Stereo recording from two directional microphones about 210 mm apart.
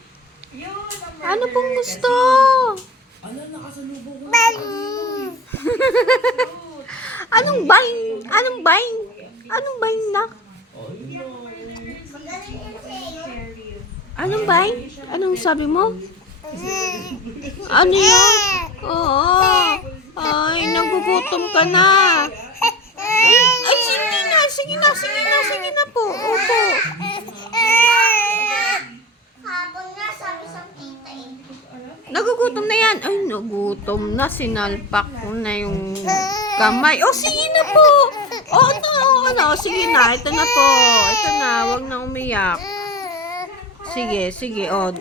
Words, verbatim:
Ano pong gusto? Ala, nakasalubong ko na. Anong bain? Anong bain? Anong bain na? Anong bain? Anong sabi mo? Ano yun? Oo. Ay, nagugutom ka na. Ay, ay, sige na, sige na, sige na, sige na po. Opo. Habang nga, sabi sa tita eh. Nagugutom na yan. Ay, nagutom na. Sinalpak ko na yung kamay. Oh, sige na po. Oh, ito, ano, sige na. Ito na po. Ito na, wag na umiyak. Sige, sige, oh.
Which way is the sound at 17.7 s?
25° left (ahead or behind).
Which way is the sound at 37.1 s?
20° left (ahead or behind).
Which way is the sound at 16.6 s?
15° left (ahead or behind).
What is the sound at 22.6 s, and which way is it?
Baby cry, 15° left (ahead or behind).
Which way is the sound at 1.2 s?
5° right (ahead or behind).